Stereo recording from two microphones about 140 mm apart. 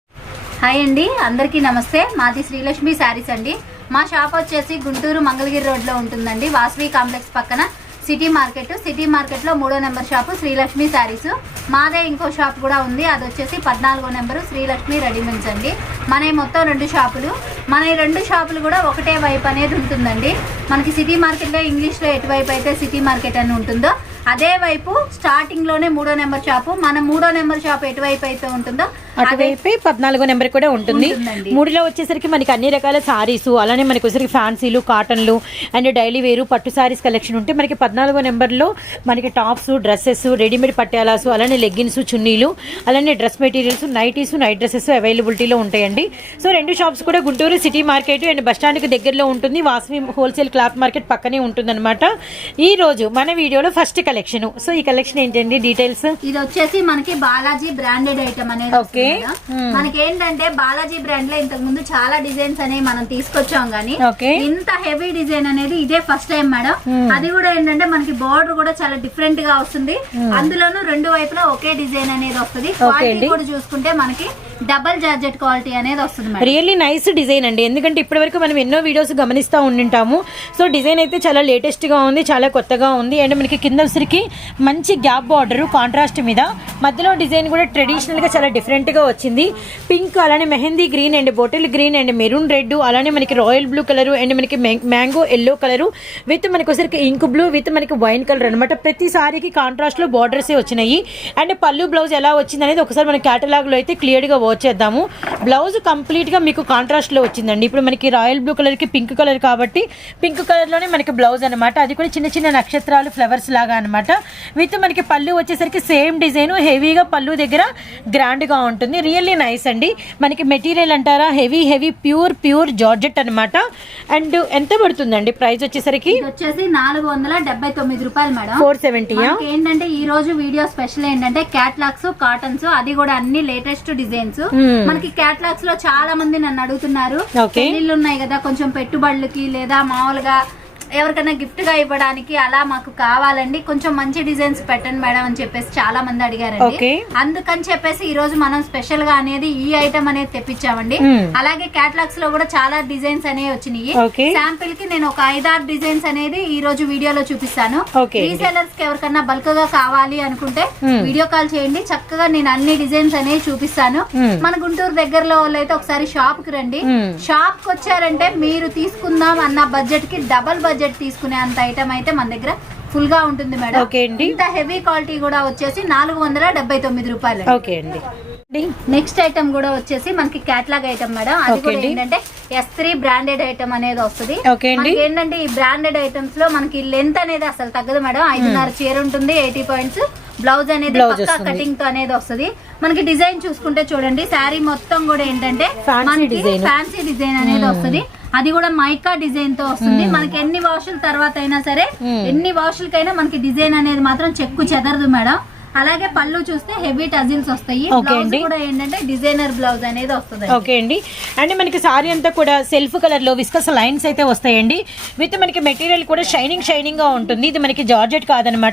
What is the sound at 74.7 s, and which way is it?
A woman's voice, 5° right (ahead or behind).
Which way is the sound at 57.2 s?
20° left (ahead or behind).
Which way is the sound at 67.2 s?
15° right (ahead or behind).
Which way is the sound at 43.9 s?
Centre (ahead or behind).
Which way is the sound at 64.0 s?
5° right (ahead or behind).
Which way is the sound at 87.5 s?
5° left (ahead or behind).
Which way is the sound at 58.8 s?
15° left (ahead or behind).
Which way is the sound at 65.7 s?
5° left (ahead or behind).